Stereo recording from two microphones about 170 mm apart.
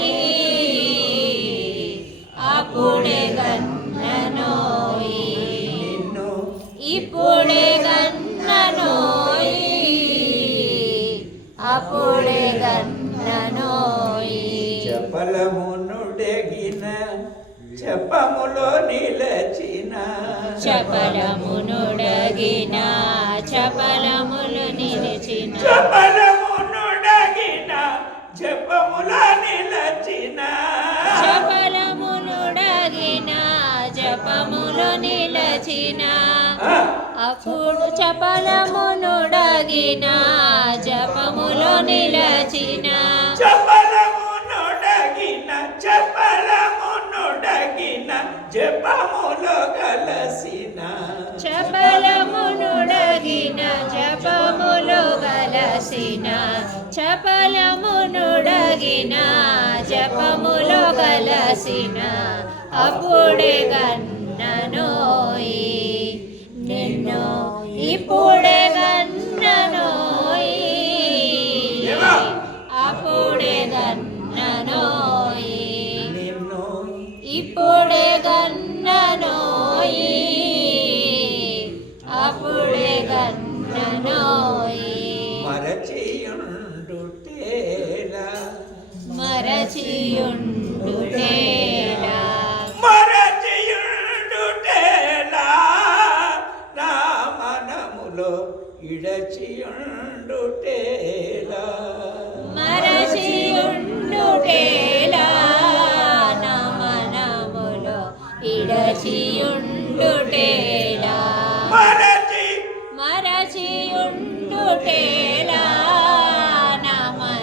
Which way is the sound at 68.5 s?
35° right (ahead or behind).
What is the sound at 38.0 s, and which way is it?
Child singing, 25° right (ahead or behind).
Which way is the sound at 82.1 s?
30° right (ahead or behind).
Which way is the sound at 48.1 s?
15° right (ahead or behind).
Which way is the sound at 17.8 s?
15° right (ahead or behind).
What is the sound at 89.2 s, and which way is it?
Music, 35° right (ahead or behind).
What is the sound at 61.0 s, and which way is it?
Music, 40° right (ahead or behind).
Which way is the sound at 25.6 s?
15° right (ahead or behind).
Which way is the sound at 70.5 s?
40° right (ahead or behind).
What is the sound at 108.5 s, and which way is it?
Child singing, 35° right (ahead or behind).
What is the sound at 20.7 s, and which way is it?
Chant, 35° right (ahead or behind).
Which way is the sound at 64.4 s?
45° right (ahead or behind).